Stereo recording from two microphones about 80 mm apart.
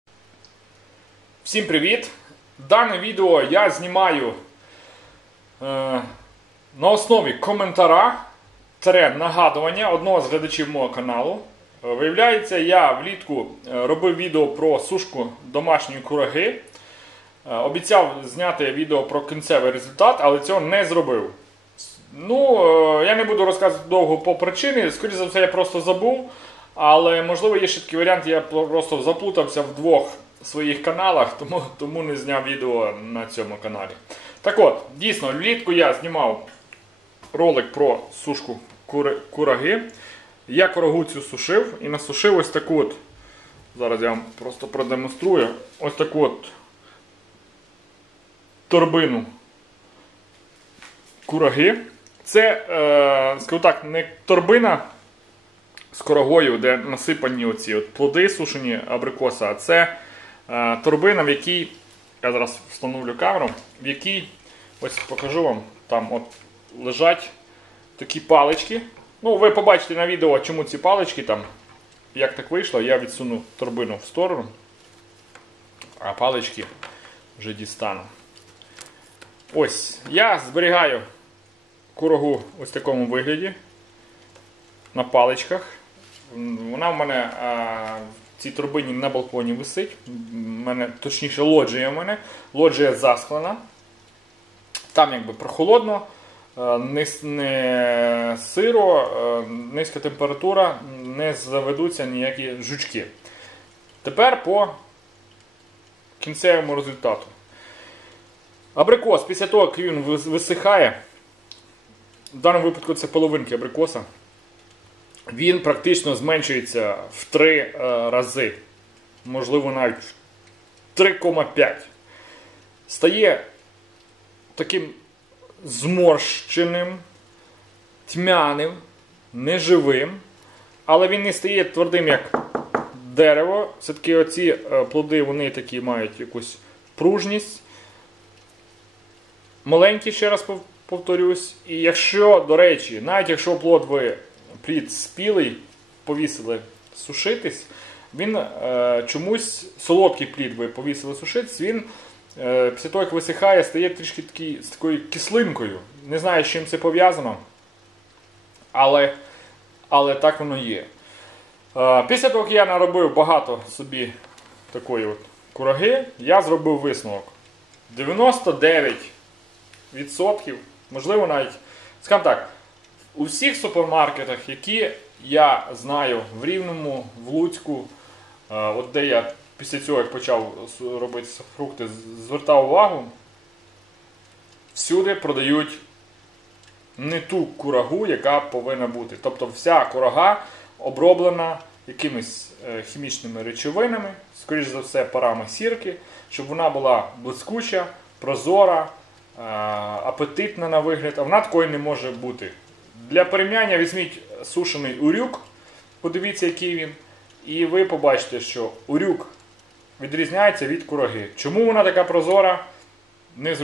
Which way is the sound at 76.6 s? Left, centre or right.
Centre.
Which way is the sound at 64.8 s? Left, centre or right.
Centre.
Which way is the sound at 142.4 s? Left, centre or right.
Left.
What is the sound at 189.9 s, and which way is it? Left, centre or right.
Speech, left.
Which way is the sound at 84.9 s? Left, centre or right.
Left.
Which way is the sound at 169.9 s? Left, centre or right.
Left.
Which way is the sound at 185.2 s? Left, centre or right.
Left.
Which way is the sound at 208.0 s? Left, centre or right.
Left.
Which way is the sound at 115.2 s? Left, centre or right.
Left.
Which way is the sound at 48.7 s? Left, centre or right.
Centre.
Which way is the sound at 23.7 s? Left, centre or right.
Centre.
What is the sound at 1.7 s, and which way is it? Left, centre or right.
Speech, left.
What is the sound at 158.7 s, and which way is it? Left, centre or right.
Speech, left.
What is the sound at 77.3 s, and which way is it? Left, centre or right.
Speech, left.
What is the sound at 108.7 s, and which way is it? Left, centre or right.
Speech, left.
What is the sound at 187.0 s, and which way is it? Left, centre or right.
Speech, left.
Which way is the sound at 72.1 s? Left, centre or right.
Left.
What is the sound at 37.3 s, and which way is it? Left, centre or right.
Speech, left.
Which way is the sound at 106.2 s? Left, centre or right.
Left.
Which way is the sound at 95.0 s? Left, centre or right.
Left.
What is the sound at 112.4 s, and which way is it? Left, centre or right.
Speech, left.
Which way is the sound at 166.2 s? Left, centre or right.
Left.